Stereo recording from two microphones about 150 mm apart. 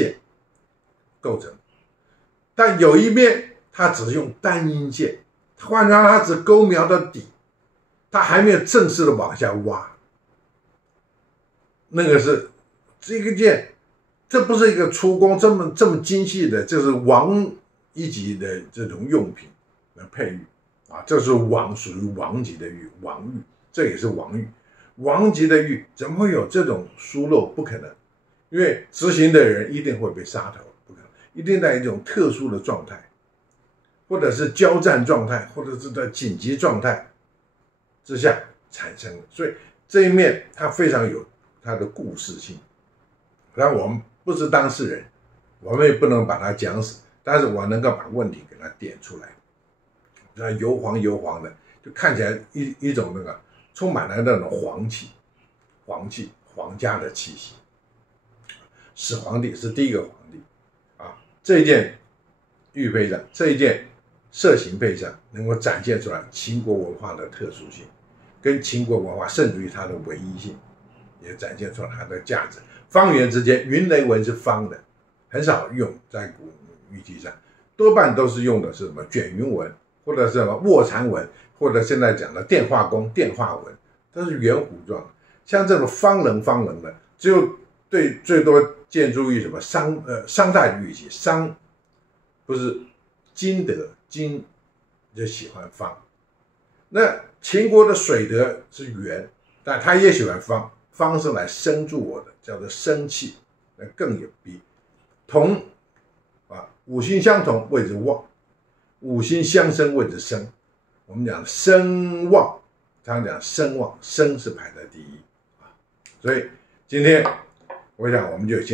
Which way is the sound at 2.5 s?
15° left (ahead or behind).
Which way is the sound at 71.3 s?
15° left (ahead or behind).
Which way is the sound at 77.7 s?
15° left (ahead or behind).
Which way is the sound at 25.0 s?
15° left (ahead or behind).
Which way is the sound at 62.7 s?
20° left (ahead or behind).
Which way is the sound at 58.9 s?
15° left (ahead or behind).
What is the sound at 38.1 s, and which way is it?
Speech, 15° left (ahead or behind).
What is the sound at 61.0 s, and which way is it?
Oink, 20° left (ahead or behind).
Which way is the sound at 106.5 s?
20° left (ahead or behind).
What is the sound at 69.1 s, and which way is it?
Speech, 20° left (ahead or behind).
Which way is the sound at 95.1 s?
20° left (ahead or behind).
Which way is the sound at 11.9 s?
15° left (ahead or behind).